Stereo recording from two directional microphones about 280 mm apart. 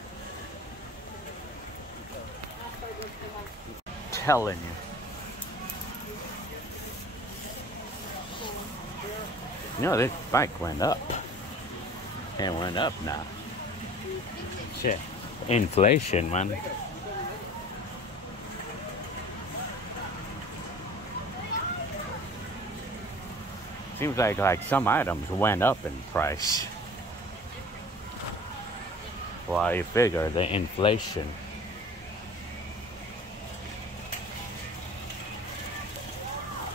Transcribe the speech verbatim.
I'm telling you. You know, this bike went up. It went up now. Shit. Inflation, man. Seems like like some items went up in price. Well, you figure the inflation.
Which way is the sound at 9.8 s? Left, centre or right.
Centre.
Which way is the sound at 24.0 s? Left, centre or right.
Centre.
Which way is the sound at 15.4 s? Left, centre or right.
Left.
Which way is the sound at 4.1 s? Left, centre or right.
Centre.